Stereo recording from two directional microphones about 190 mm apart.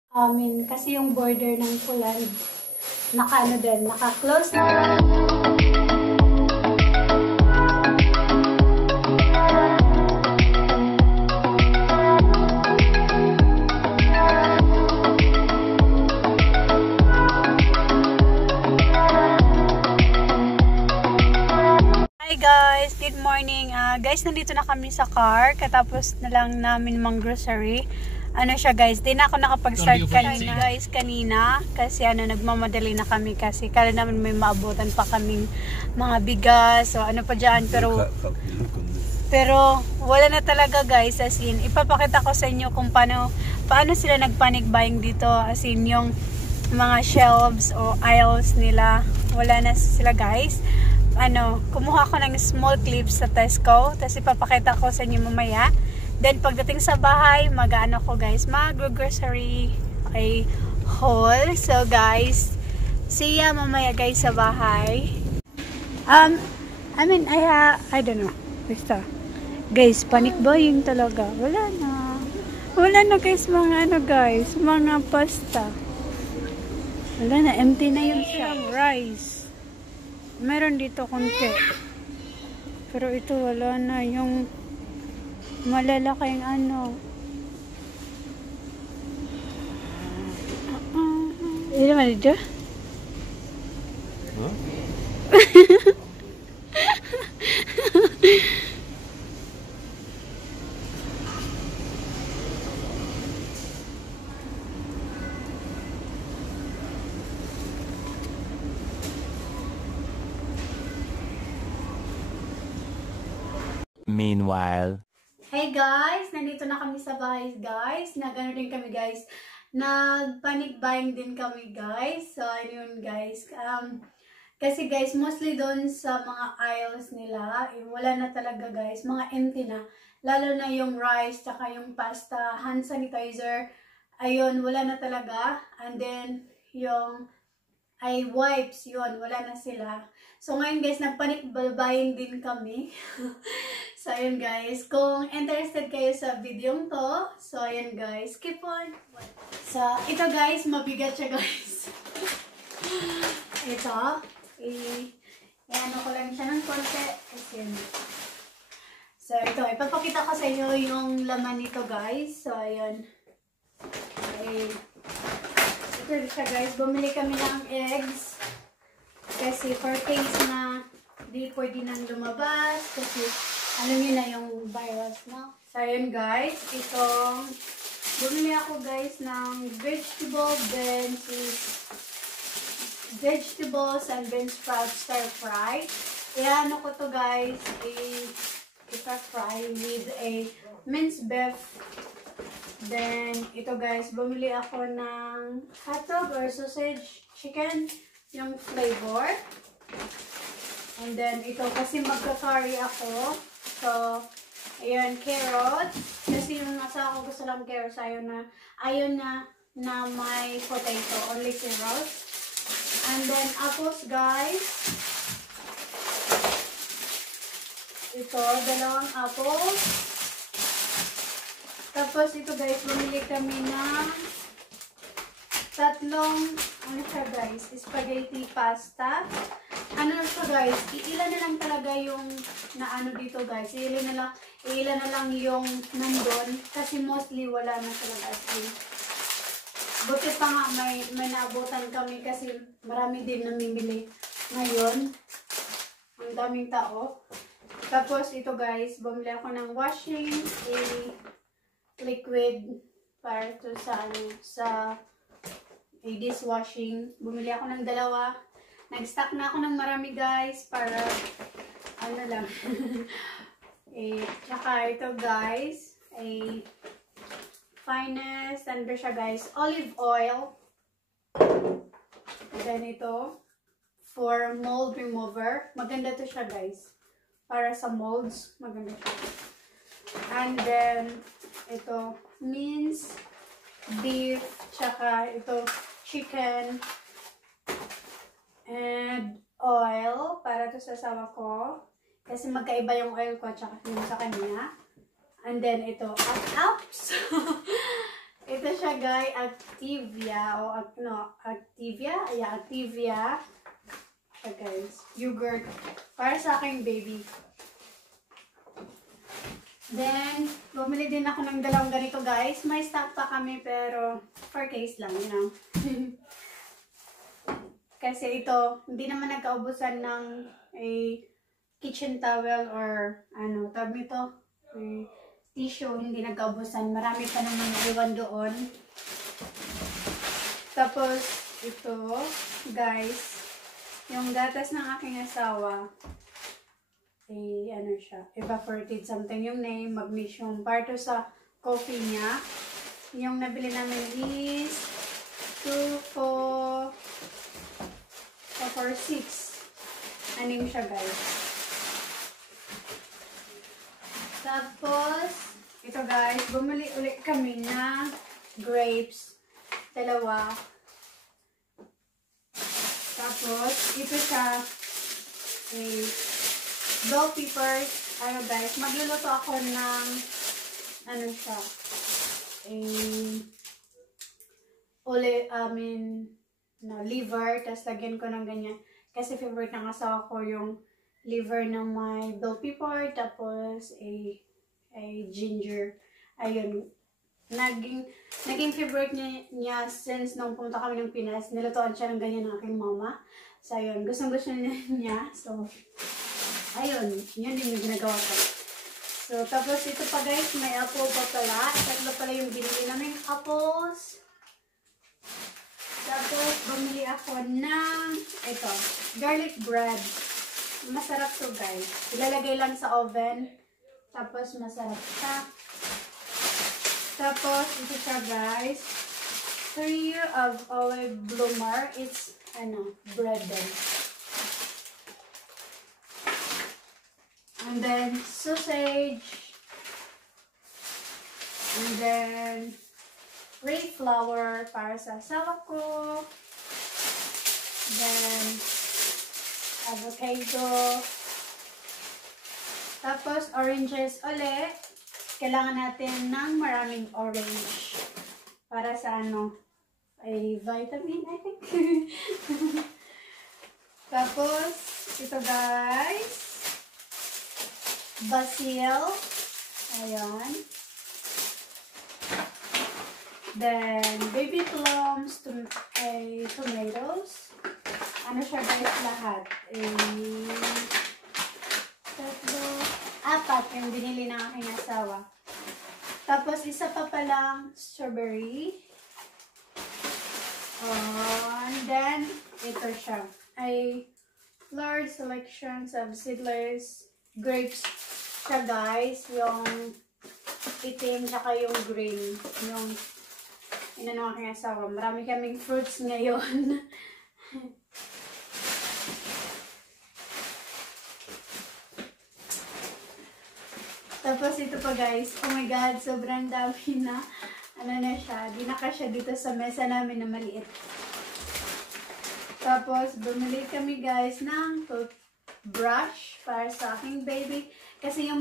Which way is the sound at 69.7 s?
5° left (ahead or behind).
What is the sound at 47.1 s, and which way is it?
Speech, 5° left (ahead or behind).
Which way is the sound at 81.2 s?
40° left (ahead or behind).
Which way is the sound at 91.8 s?
5° left (ahead or behind).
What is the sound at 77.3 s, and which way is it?
A woman's voice, 10° left (ahead or behind).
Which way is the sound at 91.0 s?
5° left (ahead or behind).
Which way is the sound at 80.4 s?
5° left (ahead or behind).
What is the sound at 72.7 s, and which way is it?
A woman's voice, 5° left (ahead or behind).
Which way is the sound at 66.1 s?
10° left (ahead or behind).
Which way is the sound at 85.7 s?
5° left (ahead or behind).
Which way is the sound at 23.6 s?
5° left (ahead or behind).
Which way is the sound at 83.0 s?
5° left (ahead or behind).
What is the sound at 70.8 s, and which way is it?
Speech, centre (ahead or behind).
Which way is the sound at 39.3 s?
5° right (ahead or behind).